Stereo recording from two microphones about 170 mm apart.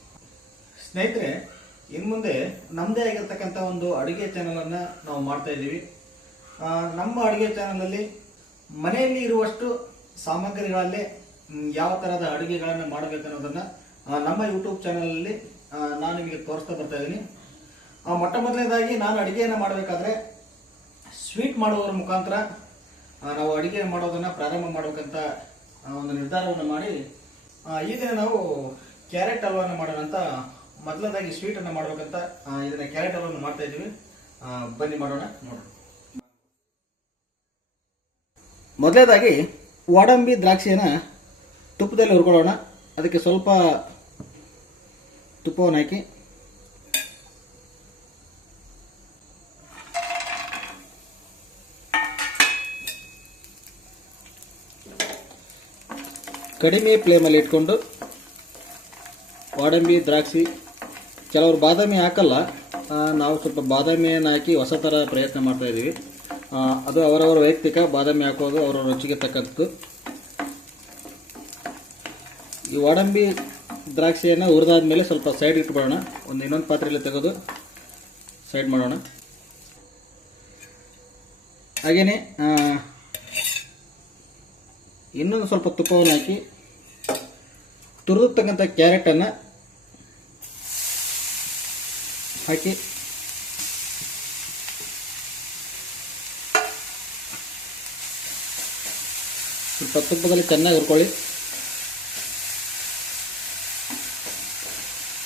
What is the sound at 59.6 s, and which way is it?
Speech, 30° left (ahead or behind).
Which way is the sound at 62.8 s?
30° left (ahead or behind).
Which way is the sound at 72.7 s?
25° left (ahead or behind).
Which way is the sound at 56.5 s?
25° left (ahead or behind).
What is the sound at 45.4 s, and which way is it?
Speech, 55° left (ahead or behind).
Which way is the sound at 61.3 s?
25° left (ahead or behind).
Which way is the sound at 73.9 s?
40° left (ahead or behind).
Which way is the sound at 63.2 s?
30° left (ahead or behind).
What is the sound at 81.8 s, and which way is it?
Speech, 60° left (ahead or behind).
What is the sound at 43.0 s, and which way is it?
Speech, 55° left (ahead or behind).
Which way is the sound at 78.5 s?
40° left (ahead or behind).